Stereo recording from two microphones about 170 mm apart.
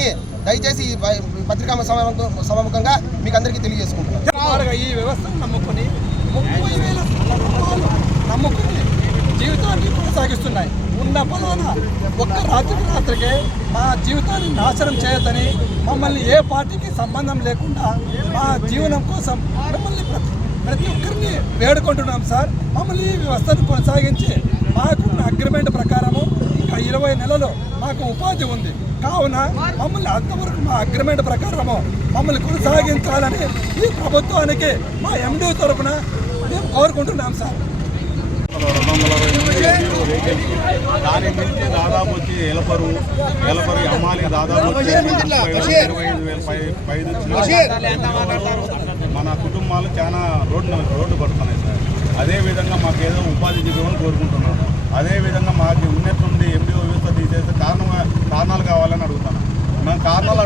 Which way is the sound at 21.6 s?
10° left (ahead or behind).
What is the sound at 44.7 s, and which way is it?
Speech, 55° right (ahead or behind).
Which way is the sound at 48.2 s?
50° left (ahead or behind).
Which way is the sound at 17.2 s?
10° left (ahead or behind).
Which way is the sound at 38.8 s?
40° right (ahead or behind).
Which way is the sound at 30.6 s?
10° left (ahead or behind).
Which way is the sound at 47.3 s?
55° right (ahead or behind).